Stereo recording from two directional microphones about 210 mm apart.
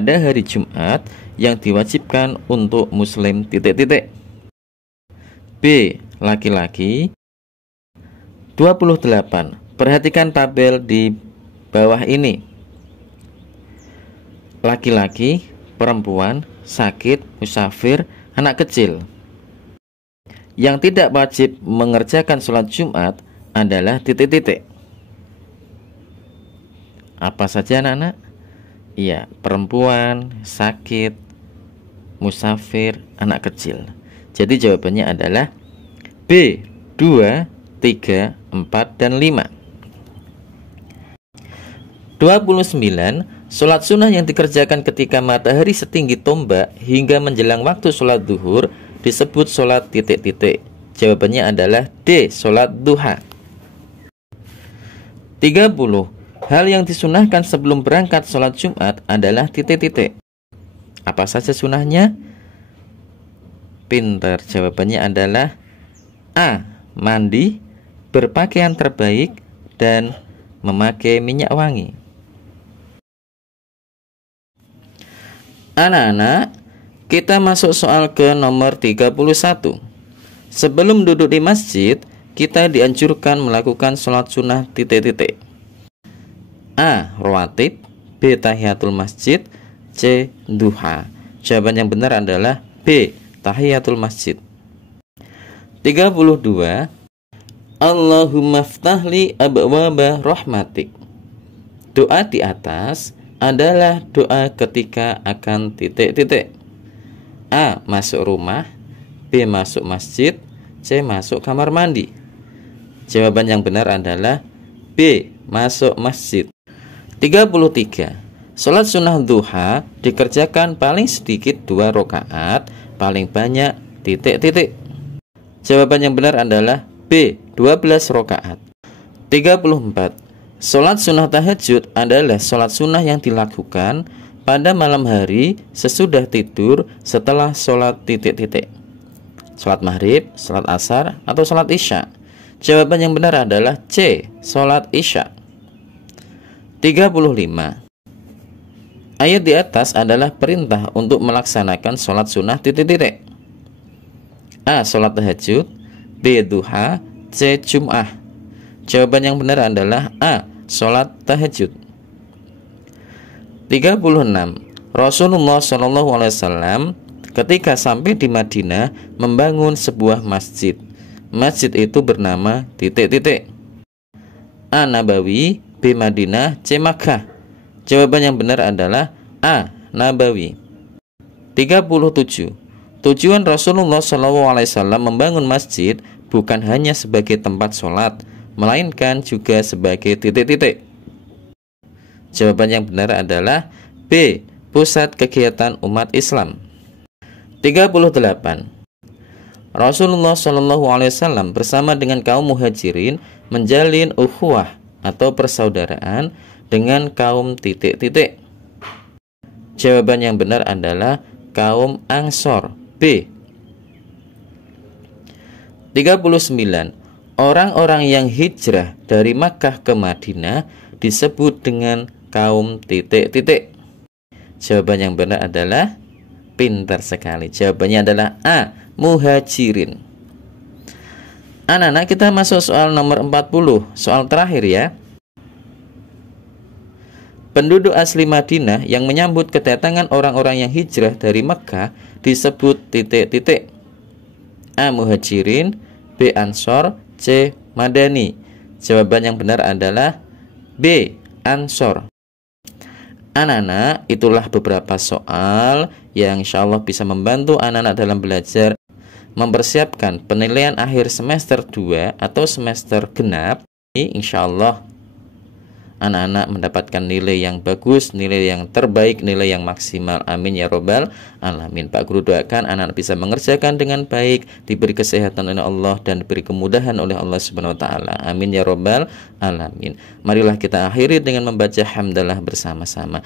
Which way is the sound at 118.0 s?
30° left (ahead or behind).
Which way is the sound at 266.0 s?
35° left (ahead or behind).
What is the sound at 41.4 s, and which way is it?
A man's voice, 40° left (ahead or behind).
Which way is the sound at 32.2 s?
35° left (ahead or behind).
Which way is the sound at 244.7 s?
40° left (ahead or behind).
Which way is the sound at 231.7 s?
40° left (ahead or behind).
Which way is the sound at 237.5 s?
35° left (ahead or behind).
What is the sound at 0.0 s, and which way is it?
Speech, 40° left (ahead or behind).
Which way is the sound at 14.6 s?
40° left (ahead or behind).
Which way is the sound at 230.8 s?
40° left (ahead or behind).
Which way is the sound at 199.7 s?
35° left (ahead or behind).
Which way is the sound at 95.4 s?
35° left (ahead or behind).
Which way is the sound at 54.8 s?
40° left (ahead or behind).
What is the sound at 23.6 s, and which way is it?
A man's voice, 40° left (ahead or behind).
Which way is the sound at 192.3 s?
40° left (ahead or behind).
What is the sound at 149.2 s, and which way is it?
A man's voice, 35° left (ahead or behind).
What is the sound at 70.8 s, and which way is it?
Speech, 45° left (ahead or behind).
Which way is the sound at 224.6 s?
35° left (ahead or behind).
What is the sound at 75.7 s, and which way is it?
Speech, 40° left (ahead or behind).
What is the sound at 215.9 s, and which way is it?
Speech, 35° left (ahead or behind).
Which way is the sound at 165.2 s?
35° left (ahead or behind).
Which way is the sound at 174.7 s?
40° left (ahead or behind).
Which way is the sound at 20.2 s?
40° left (ahead or behind).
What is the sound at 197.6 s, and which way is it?
Speech, 35° left (ahead or behind).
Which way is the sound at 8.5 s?
35° left (ahead or behind).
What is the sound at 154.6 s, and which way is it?
A man's voice, 35° left (ahead or behind).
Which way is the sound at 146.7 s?
35° left (ahead or behind).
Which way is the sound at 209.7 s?
35° left (ahead or behind).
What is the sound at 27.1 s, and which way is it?
A man's voice, 45° left (ahead or behind).